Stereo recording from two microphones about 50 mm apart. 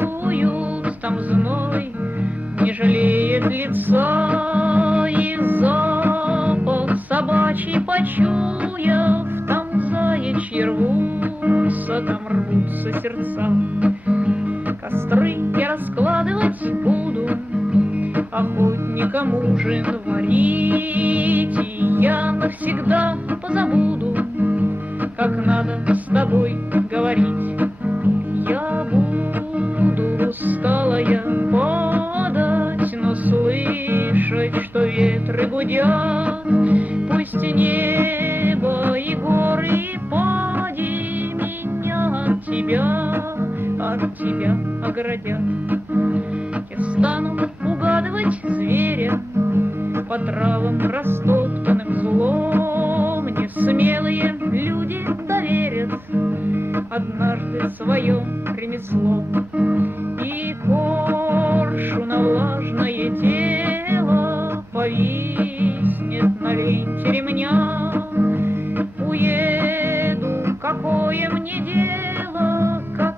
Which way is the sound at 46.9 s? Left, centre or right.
Right.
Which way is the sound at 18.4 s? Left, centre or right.
Right.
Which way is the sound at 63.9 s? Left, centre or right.
Right.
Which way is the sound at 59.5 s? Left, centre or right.
Right.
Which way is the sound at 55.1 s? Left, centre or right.
Right.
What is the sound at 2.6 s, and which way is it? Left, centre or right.
Music, right.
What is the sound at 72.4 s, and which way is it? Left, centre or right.
Music, right.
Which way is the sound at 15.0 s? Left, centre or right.
Right.